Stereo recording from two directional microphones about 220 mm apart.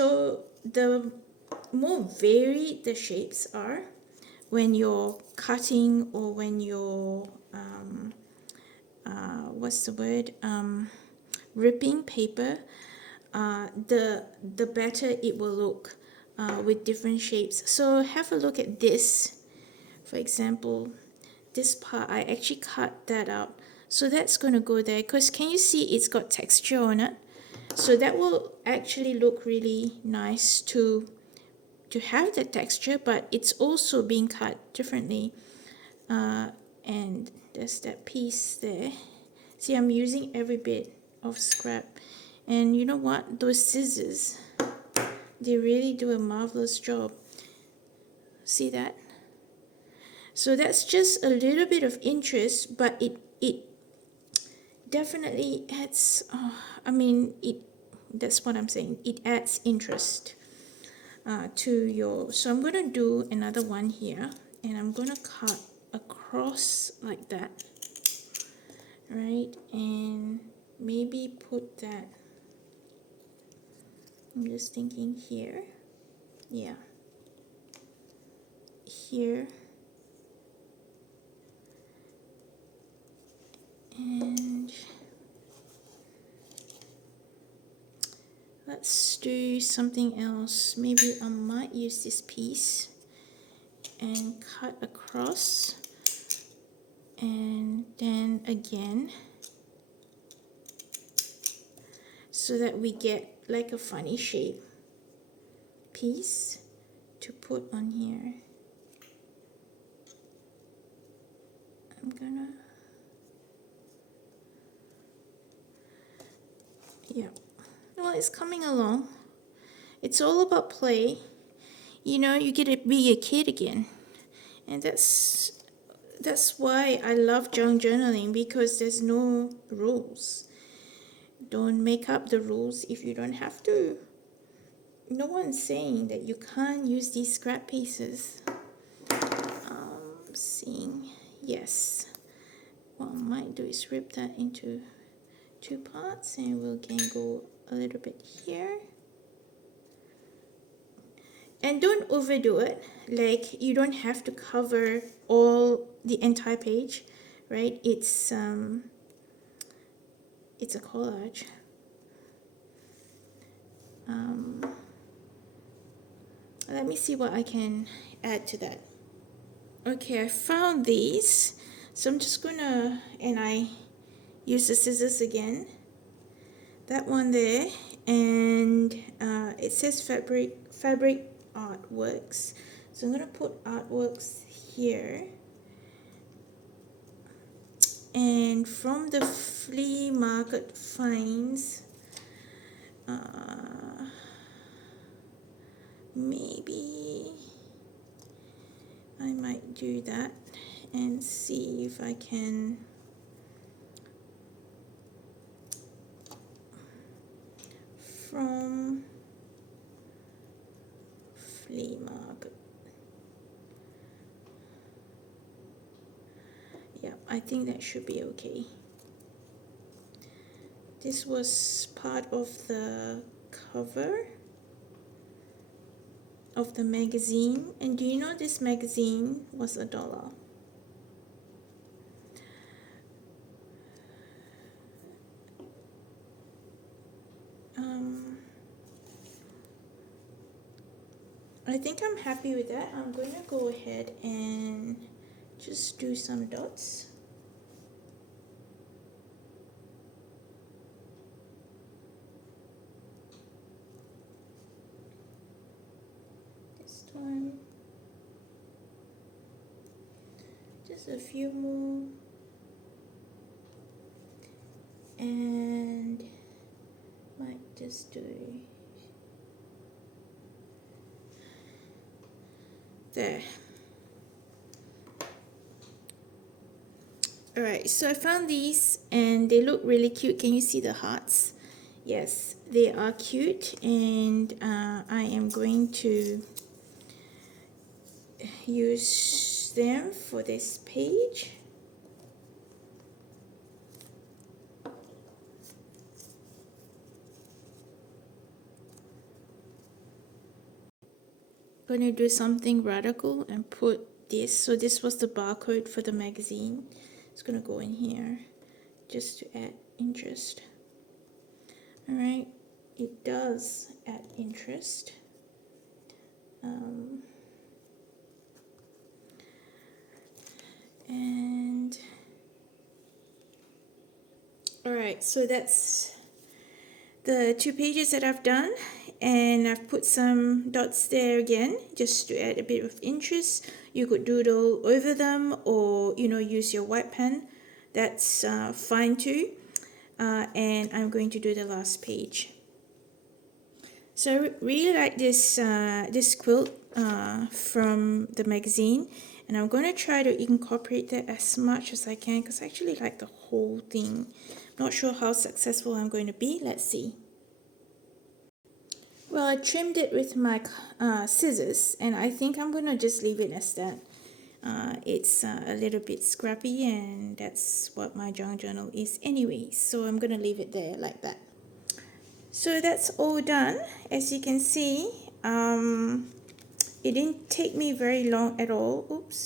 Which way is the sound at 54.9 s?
50° right (ahead or behind).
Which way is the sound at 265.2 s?
45° right (ahead or behind).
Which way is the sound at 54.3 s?
55° right (ahead or behind).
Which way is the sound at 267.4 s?
45° right (ahead or behind).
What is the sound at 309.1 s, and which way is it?
Speech, 55° right (ahead or behind).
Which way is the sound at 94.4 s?
50° right (ahead or behind).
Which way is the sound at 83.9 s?
55° right (ahead or behind).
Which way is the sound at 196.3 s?
55° right (ahead or behind).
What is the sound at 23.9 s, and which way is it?
Speech, 55° right (ahead or behind).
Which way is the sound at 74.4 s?
55° right (ahead or behind).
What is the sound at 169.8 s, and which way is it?
A woman's voice, 45° right (ahead or behind).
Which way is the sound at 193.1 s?
55° right (ahead or behind).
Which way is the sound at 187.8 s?
55° right (ahead or behind).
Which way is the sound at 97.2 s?
50° right (ahead or behind).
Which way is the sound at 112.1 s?
55° right (ahead or behind).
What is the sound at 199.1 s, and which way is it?
Speech, 55° right (ahead or behind).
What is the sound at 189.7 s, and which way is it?
A woman's voice, 55° right (ahead or behind).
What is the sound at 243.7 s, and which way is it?
Speech, 55° right (ahead or behind).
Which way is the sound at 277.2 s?
45° right (ahead or behind).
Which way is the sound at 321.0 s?
55° right (ahead or behind).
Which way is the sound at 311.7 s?
55° right (ahead or behind).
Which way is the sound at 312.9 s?
55° right (ahead or behind).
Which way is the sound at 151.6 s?
55° right (ahead or behind).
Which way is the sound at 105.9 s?
55° right (ahead or behind).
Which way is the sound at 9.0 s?
55° right (ahead or behind).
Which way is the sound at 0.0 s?
55° right (ahead or behind).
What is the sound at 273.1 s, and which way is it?
Speech, 45° right (ahead or behind).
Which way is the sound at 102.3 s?
55° right (ahead or behind).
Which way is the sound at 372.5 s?
5° right (ahead or behind).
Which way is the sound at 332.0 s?
45° right (ahead or behind).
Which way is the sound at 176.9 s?
55° right (ahead or behind).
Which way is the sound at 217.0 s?
55° right (ahead or behind).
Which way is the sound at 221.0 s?
55° right (ahead or behind).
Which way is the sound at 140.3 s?
50° right (ahead or behind).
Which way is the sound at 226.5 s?
55° right (ahead or behind).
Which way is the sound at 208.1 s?
50° right (ahead or behind).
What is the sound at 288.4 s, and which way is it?
Speech, 55° right (ahead or behind).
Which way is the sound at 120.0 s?
55° right (ahead or behind).